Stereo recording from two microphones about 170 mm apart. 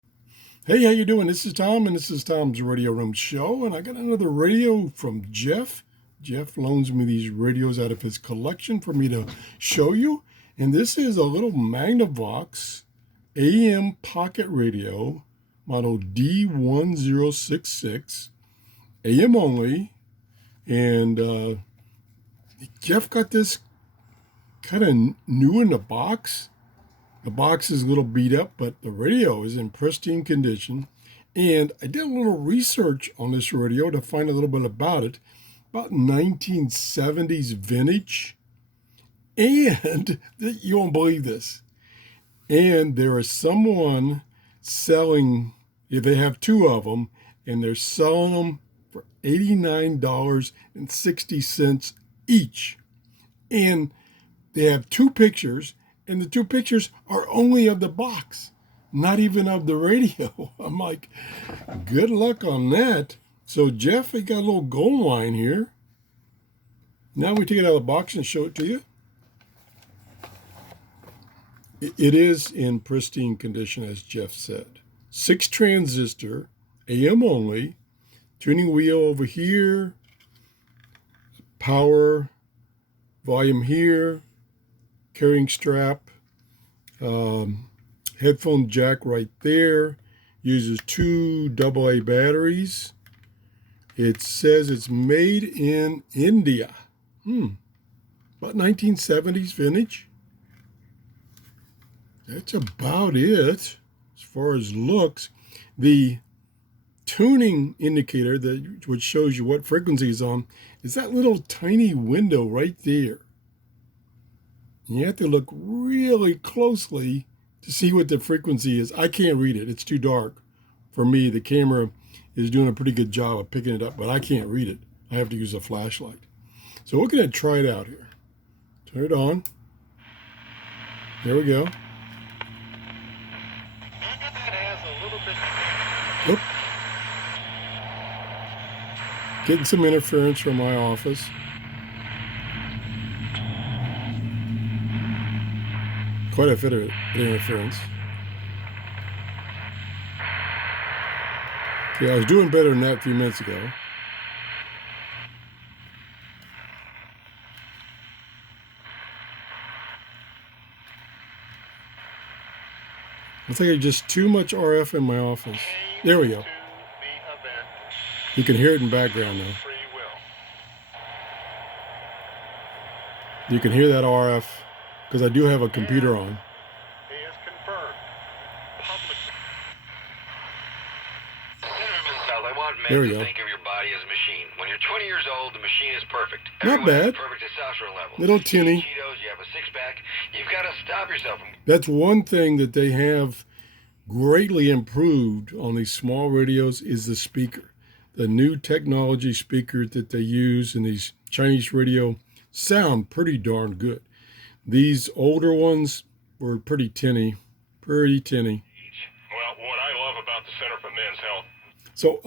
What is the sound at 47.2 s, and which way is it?
A man's voice, 55° right (ahead or behind).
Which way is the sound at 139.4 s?
55° right (ahead or behind).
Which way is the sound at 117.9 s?
55° right (ahead or behind).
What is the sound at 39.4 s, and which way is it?
Speech, 60° right (ahead or behind).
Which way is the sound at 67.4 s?
55° right (ahead or behind).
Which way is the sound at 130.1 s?
10° right (ahead or behind).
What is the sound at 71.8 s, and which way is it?
Speech, 55° right (ahead or behind).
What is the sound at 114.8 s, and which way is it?
Speech, 55° right (ahead or behind).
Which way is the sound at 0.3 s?
50° right (ahead or behind).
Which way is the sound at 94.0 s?
55° right (ahead or behind).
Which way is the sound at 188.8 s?
10° right (ahead or behind).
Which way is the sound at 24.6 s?
55° right (ahead or behind).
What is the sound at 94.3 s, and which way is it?
Speech, 60° right (ahead or behind).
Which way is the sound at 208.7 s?
5° right (ahead or behind).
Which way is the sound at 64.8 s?
45° right (ahead or behind).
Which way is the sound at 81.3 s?
55° right (ahead or behind).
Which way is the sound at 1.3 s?
55° right (ahead or behind).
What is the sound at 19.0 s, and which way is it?
Speech, 60° right (ahead or behind).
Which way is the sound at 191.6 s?
55° right (ahead or behind).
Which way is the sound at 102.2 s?
55° right (ahead or behind).